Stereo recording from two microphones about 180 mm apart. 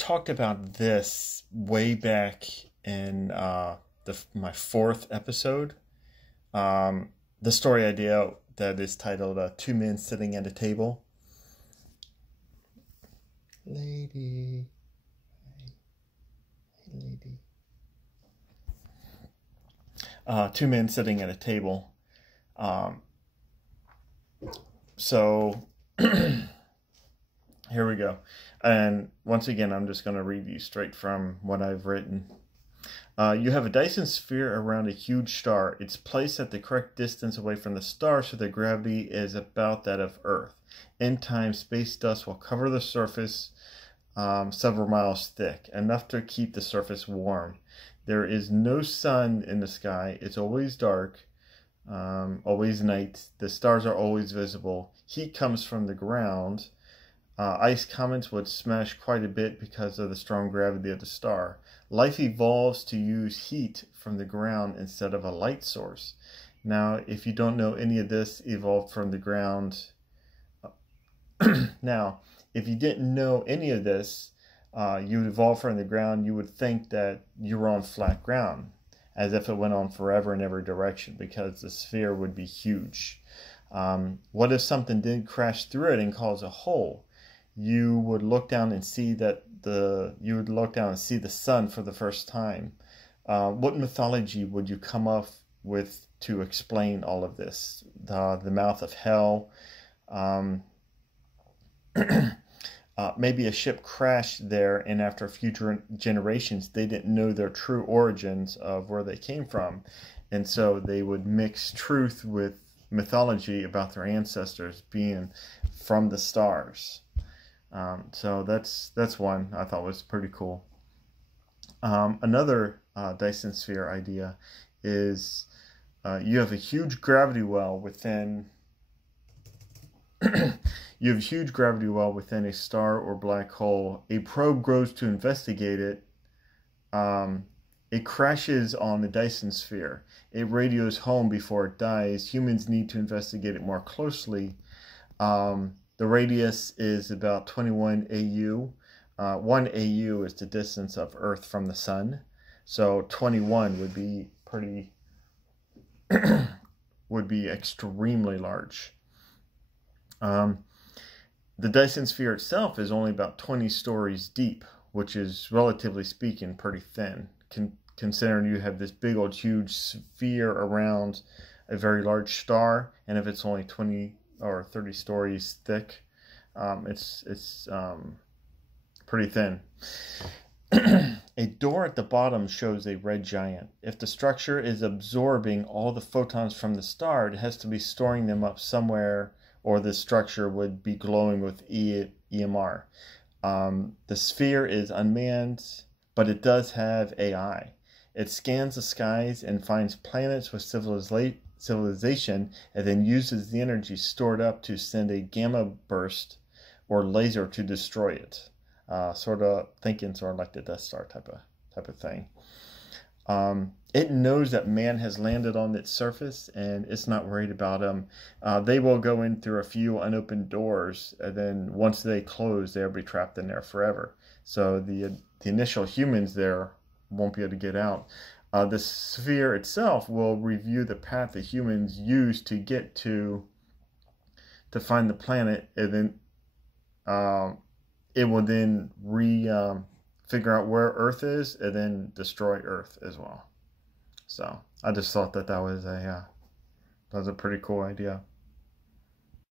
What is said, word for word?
talked about this way back in uh, the my fourth episode. Um, the story idea that is titled uh, Two Men Sitting at a Table. Lady. Hey, lady. Uh, two men sitting at a table. Um, so here we go. And once again, I'm just going to review straight from what I've written. Uh, you have a Dyson sphere around a huge star. It's placed at the correct distance away from the star, so the gravity is about that of Earth. In time, space dust will cover the surface um, several miles thick, enough to keep the surface warm. There is no sun in the sky. It's always dark, um, always night. The stars are always visible. Heat comes from the ground. Uh, ice comets would smash quite a bit because of the strong gravity of the star. Life evolves to use heat from the ground instead of a light source. Now, if you don't know, any of this evolved from the ground. Now, if you didn't know any of this, uh, you would evolve from the ground, you would think that you were on flat ground, as if it went on forever in every direction, because the sphere would be huge. Um, what if something did crash through it and cause a hole? You would look down and see that the you would look down and see the sun for the first time. Uh, what mythology would you come up with to explain all of this? The the mouth of hell. Um, uh, maybe a ship crashed there, and after future generations, they didn't know their true origins of where they came from, and so they would mix truth with mythology about their ancestors being from the stars. Um, so that's that's one I thought was pretty cool. Um, another uh, Dyson sphere idea is uh, you have a huge gravity well within you have a huge gravity well within a star or black hole. A probe grows to investigate it. Um, it crashes on the Dyson sphere. It radios home before it dies. Humans need to investigate it more closely. Um, The radius is about twenty-one A U. Uh, one A U is the distance of Earth from the sun. So twenty-one would be pretty, would be extremely large. Um, the Dyson sphere itself is only about twenty stories deep, which is, relatively speaking, pretty thin, con considering you have this big old huge sphere around a very large star, and if it's only twenty or thirty stories thick, um, it's it's um, pretty thin. A door at the bottom shows a red giant. If the structure is absorbing all the photons from the star, it has to be storing them up somewhere, or the structure would be glowing with E M R. Um, the sphere is unmanned, but it does have A I. It scans the skies and finds planets with civilization. civilization and then uses the energy stored up to send a gamma burst or laser to destroy it. Uh, sort of thinking sort of like the Death Star type of type of thing. Um, it knows that man has landed on its surface, and it's not worried about them. Uh, they will go in through a few unopened doors, and then once they close, they'll be trapped in there forever. So the the initial humans there won't be able to get out. Uh, the sphere itself will review the path that humans use to get to to find the planet, and then um, it will then re um, figure out where Earth is, and then destroy Earth as well. So I just thought that that was a uh, that was a pretty cool idea.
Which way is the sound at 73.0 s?
15° right (ahead or behind).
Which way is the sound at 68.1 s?
5° left (ahead or behind).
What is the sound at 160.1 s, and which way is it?
Speech, centre (ahead or behind).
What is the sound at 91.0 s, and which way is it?
Speech, 5° left (ahead or behind).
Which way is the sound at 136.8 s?
Centre (ahead or behind).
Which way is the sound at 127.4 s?
10° right (ahead or behind).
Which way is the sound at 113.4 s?
5° left (ahead or behind).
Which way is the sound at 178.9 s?
5° left (ahead or behind).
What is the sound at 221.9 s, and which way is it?
Speech, 5° left (ahead or behind).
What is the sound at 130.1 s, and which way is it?
Speech, centre (ahead or behind).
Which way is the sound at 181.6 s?
5° right (ahead or behind).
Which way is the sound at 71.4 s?
Centre (ahead or behind).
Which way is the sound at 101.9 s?
Centre (ahead or behind).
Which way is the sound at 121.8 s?
Centre (ahead or behind).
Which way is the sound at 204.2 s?
Centre (ahead or behind).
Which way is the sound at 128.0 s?
5° left (ahead or behind).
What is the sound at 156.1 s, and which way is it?
Speech, centre (ahead or behind).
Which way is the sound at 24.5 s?
5° left (ahead or behind).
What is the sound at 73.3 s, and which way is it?
Speech, 5° left (ahead or behind).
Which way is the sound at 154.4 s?
25° right (ahead or behind).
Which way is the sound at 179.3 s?
Centre (ahead or behind).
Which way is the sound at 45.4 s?
Centre (ahead or behind).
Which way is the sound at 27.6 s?
5° left (ahead or behind).